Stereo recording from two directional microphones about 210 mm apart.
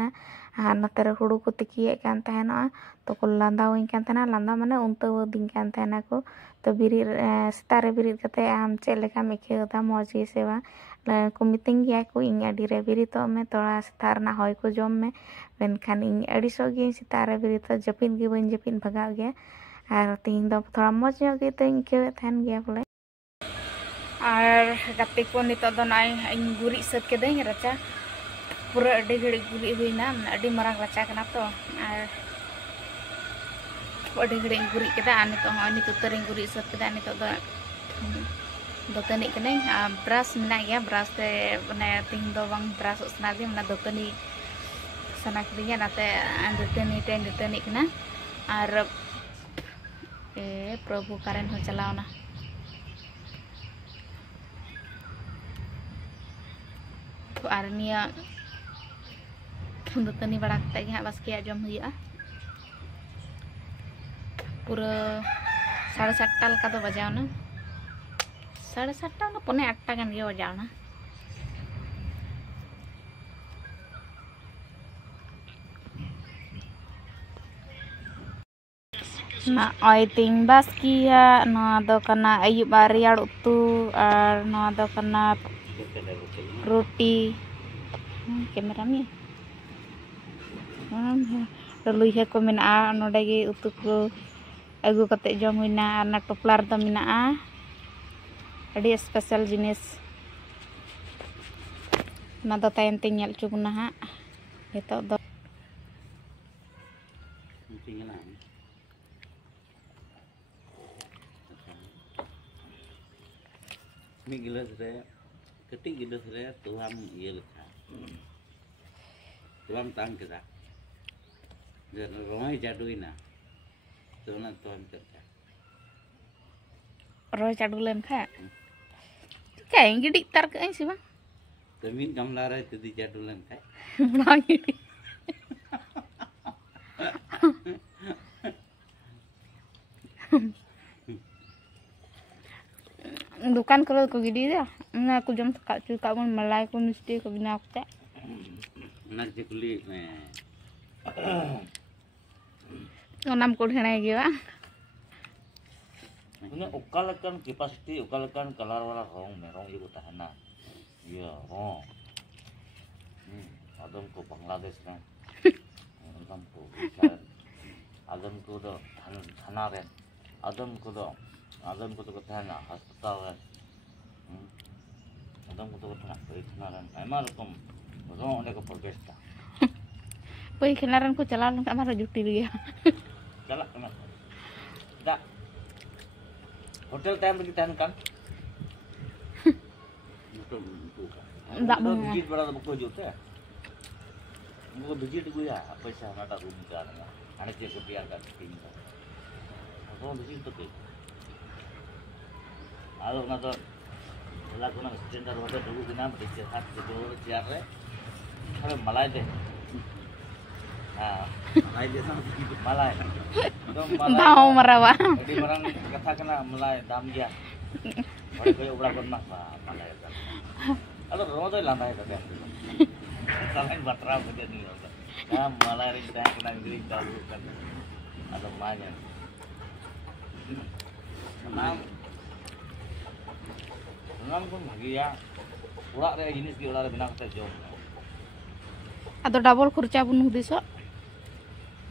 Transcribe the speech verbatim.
ᱟᱨ ᱱᱚᱛᱮ ᱨᱮ ᱦᱩᱲᱩ ᱠᱚ ᱛᱤᱠᱤᱭᱮᱫ ᱠᱟᱱ ᱛᱟᱦᱮᱱᱚᱜᱼᱟ ᱛᱚ ᱠᱚ ᱞᱟᱸᱫᱟᱣᱟᱹᱧ ᱠᱟᱱ ᱛᱟᱦᱮᱱᱟ ᱞᱟᱸᱫᱟ ᱢᱟᱱᱮ ᱩᱱᱛᱟᱹᱣᱟᱫᱤᱧ ᱠᱟᱱ ᱛᱟᱦᱮᱱᱟ ᱠᱚ ᱛᱚ ᱵᱤᱨᱤᱫ ᱥᱮᱛᱟᱜ ᱨᱮ ᱵᱤᱨᱤᱫ ᱠᱟᱛᱮ ᱟᱢ ᱪᱮᱫ ᱞᱮᱠᱟᱢ ᱟᱹᱭᱠᱟᱹᱣᱫᱟ ᱢᱚᱡᱽ ᱜᱮ ᱥᱮ ᱵᱟᱝ ᱠᱚ ᱢᱤᱛᱟᱹᱧ ᱜᱮᱭᱟ ᱠᱚ ᱤᱧ ᱟᱹᱰᱤ ᱨᱮ ᱵᱤᱨᱤᱫᱚᱜ ᱢᱮ ᱛᱷᱚᱲᱟ ᱥᱮᱛᱟᱜ ᱨᱮᱱᱟᱜ ᱦᱚᱭ ᱠᱚ ᱡᱚᱢ ᱢᱮ ᱢᱮᱱᱠᱷᱟन ᱤᱧ ᱟᱹᱲᱤᱥᱚᱜ ᱜᱤᱭᱟᱹᱧ ᱥᱮᱛᱟᱜ ᱨᱮ ᱵᱤᱨᱤᱫᱚᱜ ᱡᱟᱹᱯᱤᱫ ᱜᱮ ᱵᱟᱹᱧ ᱡᱟᱹᱯᱤᱫ ᱵᱷᱟᱜᱟᱣ ᱜᱮᱭᱟ ᱟᱨ ᱛᱤᱦᱤᱧ ᱫᱚ ᱛᱷᱚᱲᱟ ᱢᱚᱡᱽ ᱧᱚᱜ ᱜᱮ ᱛᱚᱧ ᱟᱹᱭᱠᱟᱹᱣᱮᱫ ᱛᱟᱦᱮᱱ ᱜᱮᱭᱟ ᱵᱚᱞᱮ ᱟᱨ ᱜᱟᱛᱮ ᱠᱚ ᱱᱤᱛᱚᱜ ᱫᱚ ᱱᱚᱜᱼᱚᱭ ᱤᱧ ᱜᱩᱨᱤᱡ ᱥᱟᱹᱛ ᱠᱮᱫᱟᱹᱧ ᱨᱟᱪᱟ पूरा अड़ी घड़ी गुरी हुईना अड़ी मारांग रचा कना तो और अड़ी घड़ी गुरी केदा नितो हो नितो तरिंग गुरी सब केदा नितो दो दोतनी कने ब्रश मेना गया ब्रश ते माने तीन दो बांग ब्रश उसना दी माने दोतनी सना कदिया नाते दोतनी ते दोतनी कना और ए प्रभु कारण हो चलावना और निया दोतनी बड़ा कते गे हाँ बास्के जम हुआ पूरा साढ़े सातटा लका तो बजावना साढ़े सातटा ना पौने आठटा गान गे बजावना ना ओइतिंग बास्किया ना दो कना अयुब रियाड़ उतु और ना दो कना रोटी कैमरा में लुइहा को मेना नोडे गे उतु को अगु कते जम हुइना ना टोपलार तो मेना अड़ी स्पेशल जिनिस ना दो तायन ते नेल चुबना हा नितो दो मी गिलास रे कटी गिलास रे तुआम ये लेखा तुआम तांग केदा जे रोय जाडुइना तो ना तुआम करता रोय जाडु लेन खा काई गिडी तार कई सिबा जमीन गमला रे तदी जाडु लेन खा बड़ा गिडी दुकान करो को गिडी दे ना को जम का चुका बन मलाई को मिस्टी को बिना आपते ना जिकुली में नाम को ढेणा गया उन्हें उकालकन कैपेसिटी उकालकन कलर वाला रंग में रंग ये ताहना ये रंग आदम को बांग्लादेश में आदम को आदम को तो थाना रे आदम को तो आदम को तो कहना अस्पताल है आदम को तो कहना पैखाना रन आयमा रकम रंग ओने को प्रोग्रेस था पैखाना रन को चला लंका मारा जुटी गया चला कना दा होटल टाइम में kita kan दा विजिट बड़ा तो को जोते वो विजिट गया पैसा नाटा रूम का आने के बियार का तीन का तो विजिट तो के आलो ना तो ला कोना स्टैंडर्ड होते दुगु दिना बच्चे हाथ से दो चार रे अरे मलाई दे हां मलाई दे मलाई तो मलाई दाव मरावा एडी मरंग कथा कना मलाई दाम गया बड़े कोई उबड़ा करना मलाई अलो रोज लांदा है कते सालान बतरा बजे नहीं होता हां मलाई रे दा कना गिरी चालू कर अलो माया नाम नाम को भागिया ओड़ा रे जिनिस के ओड़ा रे बिना कते जो अदो डबल खर्चा बुन हुदिसो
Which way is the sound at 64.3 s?
5° left (ahead or behind).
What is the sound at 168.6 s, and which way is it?
A man's voice, 20° left (ahead or behind).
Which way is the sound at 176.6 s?
35° left (ahead or behind).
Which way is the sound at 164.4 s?
25° left (ahead or behind).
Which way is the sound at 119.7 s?
55° left (ahead or behind).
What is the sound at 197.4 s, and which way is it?
A man's voice, 30° left (ahead or behind).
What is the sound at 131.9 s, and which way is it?
A man's voice, 55° left (ahead or behind).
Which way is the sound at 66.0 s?
Centre (ahead or behind).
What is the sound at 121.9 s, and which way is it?
Speech, 55° left (ahead or behind).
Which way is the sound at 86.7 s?
Centre (ahead or behind).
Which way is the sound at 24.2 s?
Centre (ahead or behind).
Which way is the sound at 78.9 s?
35° left (ahead or behind).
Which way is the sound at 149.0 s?
55° left (ahead or behind).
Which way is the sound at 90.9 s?
5° left (ahead or behind).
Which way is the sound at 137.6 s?
55° left (ahead or behind).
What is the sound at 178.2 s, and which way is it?
A man's voice, 35° left (ahead or behind).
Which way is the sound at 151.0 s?
35° left (ahead or behind).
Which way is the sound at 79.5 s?
Centre (ahead or behind).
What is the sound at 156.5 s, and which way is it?
A man's voice, 30° left (ahead or behind).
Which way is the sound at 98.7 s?
5° left (ahead or behind).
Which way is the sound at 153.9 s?
Centre (ahead or behind).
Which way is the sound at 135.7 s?
55° left (ahead or behind).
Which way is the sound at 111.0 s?
Centre (ahead or behind).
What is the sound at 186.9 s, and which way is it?
A man's voice, 30° left (ahead or behind).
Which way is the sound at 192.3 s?
20° left (ahead or behind).